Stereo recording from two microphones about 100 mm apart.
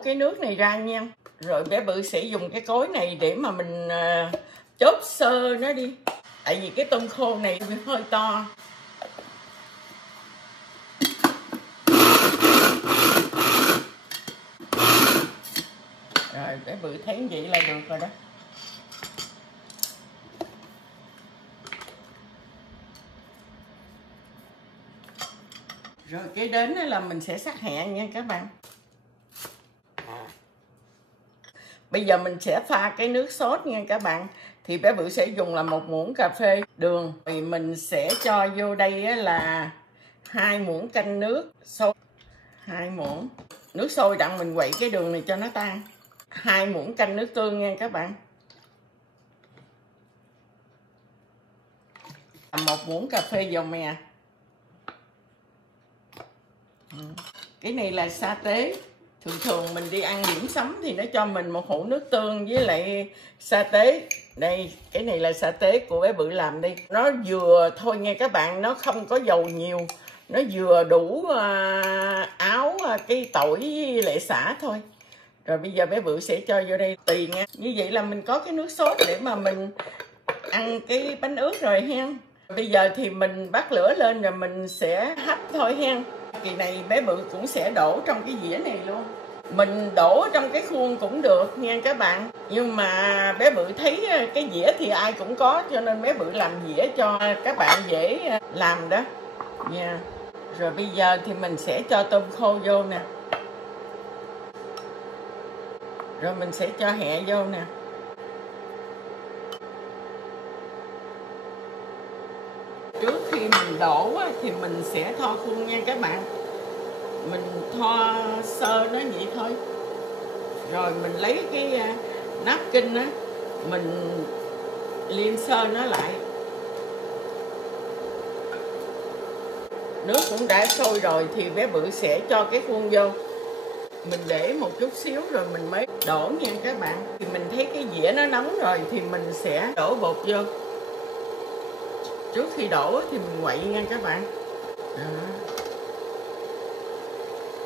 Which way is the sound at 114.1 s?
50° left (ahead or behind).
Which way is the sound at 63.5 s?
50° left (ahead or behind).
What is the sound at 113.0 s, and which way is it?
Dishes, 45° left (ahead or behind).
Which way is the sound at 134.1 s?
40° left (ahead or behind).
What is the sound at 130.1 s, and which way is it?
Speech, 50° left (ahead or behind).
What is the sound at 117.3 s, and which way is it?
Speech, 50° left (ahead or behind).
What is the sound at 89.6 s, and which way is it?
A woman's voice, 50° left (ahead or behind).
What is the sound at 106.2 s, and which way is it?
Speech, 50° left (ahead or behind).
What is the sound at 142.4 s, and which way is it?
Speech, 50° left (ahead or behind).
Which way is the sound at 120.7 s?
45° left (ahead or behind).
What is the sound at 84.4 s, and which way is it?
A woman's voice, 50° left (ahead or behind).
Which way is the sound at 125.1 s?
50° left (ahead or behind).